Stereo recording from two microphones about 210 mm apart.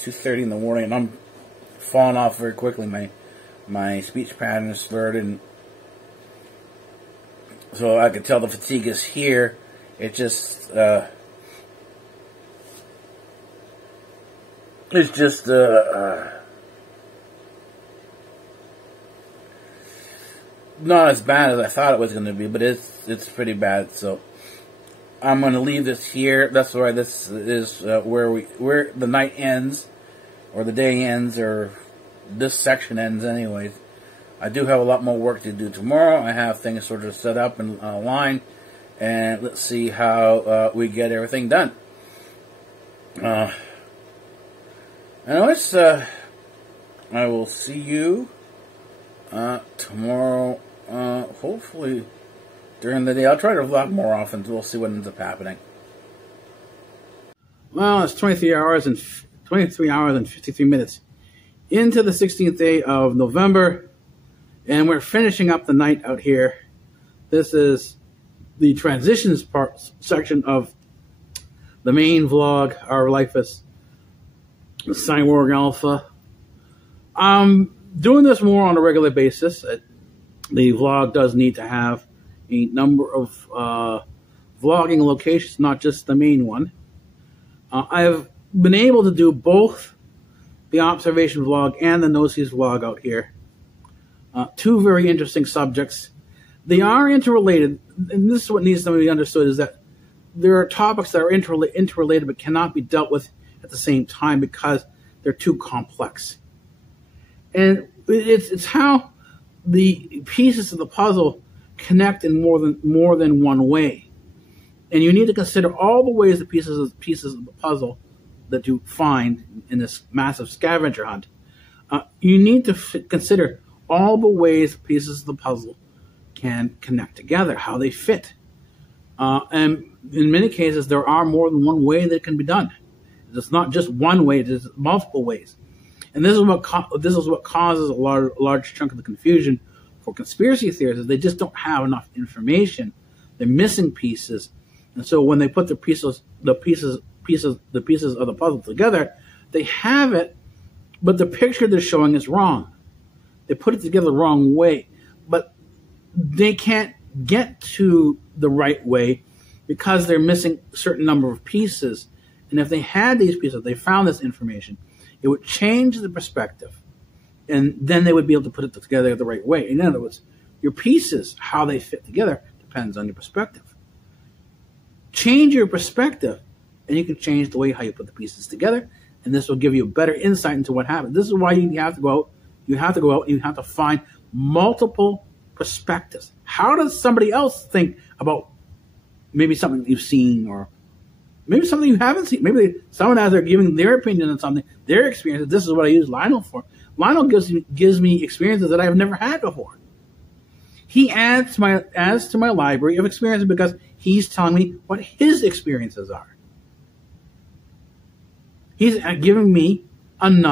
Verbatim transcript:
two thirty in the morning, and I'm falling off very quickly. My my speech pattern is slurred, and so I could tell the fatigue is here. It just uh, it's just uh, uh, not as bad as I thought it was going to be, but it's it's pretty bad. So I'm going to leave this here. That's why this is uh, where we where the night ends, or the day ends, or this section ends. Anyways, I do have a lot more work to do tomorrow. I have things sort of set up and uh, line, and let's see how uh, we get everything done. Uh, anyways, uh, I will see you uh, tomorrow. Uh, hopefully during the day. I'll try to vlog more often, so we'll see what ends up happening. Well, it's twenty-three hours and twenty-three hours and fifty-three minutes into the sixteenth day of November, and we're finishing up the night out here. This is the transitions part section of the main vlog, Our Life as Cyborg Alpha. I'm doing this more on a regular basis. The vlog does need to have a number of uh, vlogging locations, not just the main one. Uh, I've been able to do both the observation vlog and the no-seas vlog out here. Uh, two very interesting subjects. They are interrelated, and this is what needs to be understood, is that there are topics that are interrela interrelated but cannot be dealt with at the same time because they're too complex. And it's, it's how the pieces of the puzzle connect in more than more than one way, and you need to consider all the ways the pieces of pieces of the puzzle that you find in this massive scavenger hunt. Uh, you need to f consider all the ways pieces of the puzzle can connect together, how they fit, uh, and in many cases there are more than one way that it can be done. It's not just one way; it's multiple ways, and this is what co this is what causes a large a large chunk of the confusion for conspiracy theorists. Is they just don't have enough information. They're missing pieces, and so when they put the pieces, the pieces, pieces, the pieces of the puzzle together, they have it, but the picture they're showing is wrong. They put it together the wrong way, but they can't get to the right way because they're missing a certain number of pieces. And if they had these pieces, they found this information, it would change the perspective. And then they would be able to put it together the right way. In other words, your pieces, how they fit together, depends on your perspective. Change your perspective, and you can change the way how you put the pieces together, and this will give you a better insight into what happened. This is why you have to go out. You have to go out and you have to find multiple perspectives. How does somebody else think about maybe something you've seen, or maybe something you haven't seen? Maybe someone, as they're giving their opinion on something, their experience. This is what I use Lionel for. Lionel gives me, gives me experiences that I've never had before. He adds my adds to my library of experiences because he's telling me what his experiences are. He's giving me another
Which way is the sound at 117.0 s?
5° left (ahead or behind).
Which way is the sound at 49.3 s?
10° right (ahead or behind).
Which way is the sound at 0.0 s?
10° right (ahead or behind).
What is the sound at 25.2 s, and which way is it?
Speech, 10° right (ahead or behind).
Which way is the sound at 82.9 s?
5° right (ahead or behind).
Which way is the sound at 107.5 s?
5° left (ahead or behind).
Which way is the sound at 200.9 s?
5° left (ahead or behind).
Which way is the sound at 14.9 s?
10° right (ahead or behind).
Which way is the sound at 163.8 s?
5° left (ahead or behind).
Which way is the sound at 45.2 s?
10° right (ahead or behind).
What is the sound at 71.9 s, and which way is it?
Speech, 5° left (ahead or behind).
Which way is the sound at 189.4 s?
5° left (ahead or behind).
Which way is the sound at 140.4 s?
5° left (ahead or behind).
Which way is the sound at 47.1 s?
10° right (ahead or behind).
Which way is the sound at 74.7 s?
5° left (ahead or behind).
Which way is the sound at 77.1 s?
5° left (ahead or behind).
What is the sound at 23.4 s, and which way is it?
Speech, 10° right (ahead or behind).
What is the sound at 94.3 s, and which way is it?
Speech, 5° left (ahead or behind).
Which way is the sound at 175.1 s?
10° left (ahead or behind).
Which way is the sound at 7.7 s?
10° right (ahead or behind).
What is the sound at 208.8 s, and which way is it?
A man's voice, 5° left (ahead or behind).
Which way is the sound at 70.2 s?
5° left (ahead or behind).